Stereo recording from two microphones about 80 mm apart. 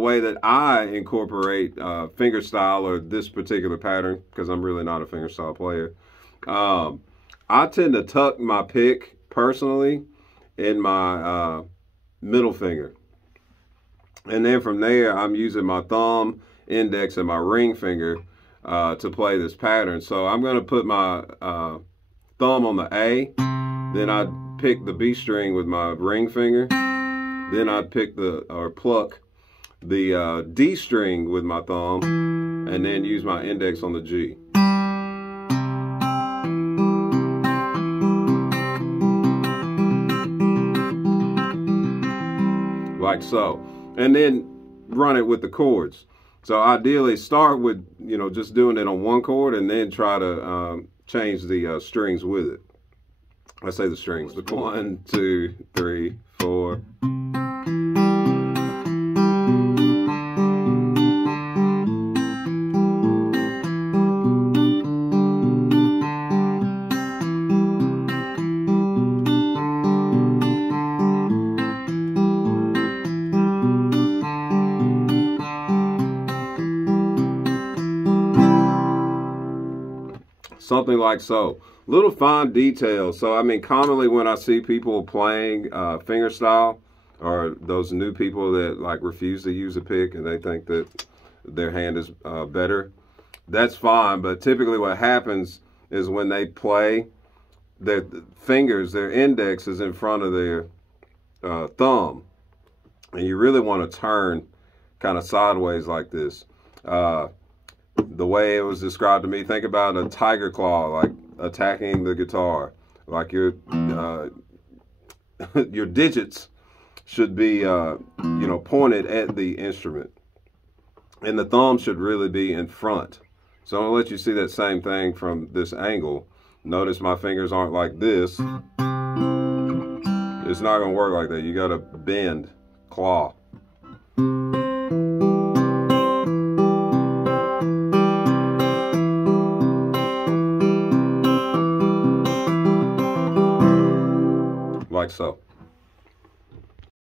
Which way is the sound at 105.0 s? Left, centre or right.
Left.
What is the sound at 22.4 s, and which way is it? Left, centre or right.
Speech, left.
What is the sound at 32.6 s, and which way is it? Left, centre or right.
Speech, left.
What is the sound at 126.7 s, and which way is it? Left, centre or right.
Speech, left.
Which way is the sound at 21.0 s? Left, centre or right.
Left.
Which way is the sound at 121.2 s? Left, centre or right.
Left.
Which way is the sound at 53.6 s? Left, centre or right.
Left.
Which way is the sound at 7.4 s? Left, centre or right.
Left.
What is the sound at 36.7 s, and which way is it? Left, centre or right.
Music, centre.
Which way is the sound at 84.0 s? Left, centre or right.
Left.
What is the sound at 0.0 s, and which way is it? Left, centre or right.
Speech, left.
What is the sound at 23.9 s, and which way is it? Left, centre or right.
Speech, left.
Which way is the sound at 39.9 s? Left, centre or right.
Centre.